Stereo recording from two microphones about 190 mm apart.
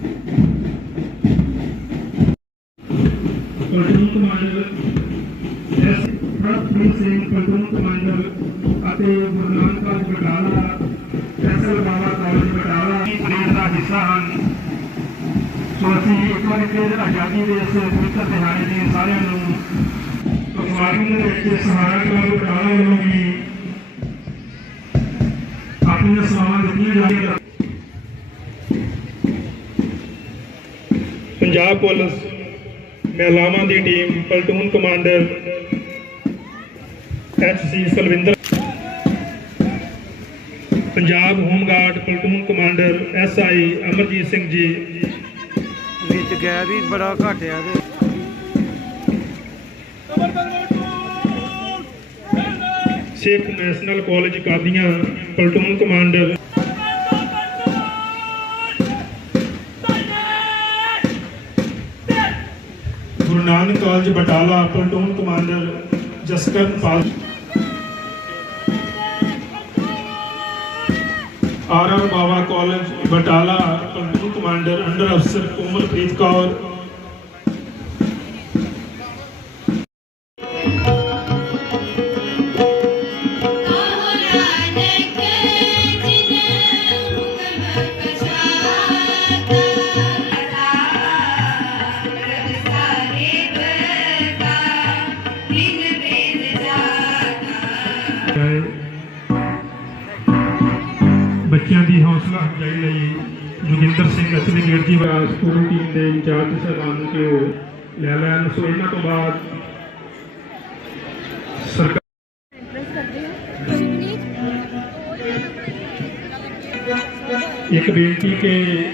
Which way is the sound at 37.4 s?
50° right (ahead or behind).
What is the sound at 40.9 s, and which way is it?
A man's voice, 60° right (ahead or behind).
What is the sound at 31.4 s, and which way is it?
A man's voice, 50° right (ahead or behind).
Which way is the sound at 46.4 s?
10° right (ahead or behind).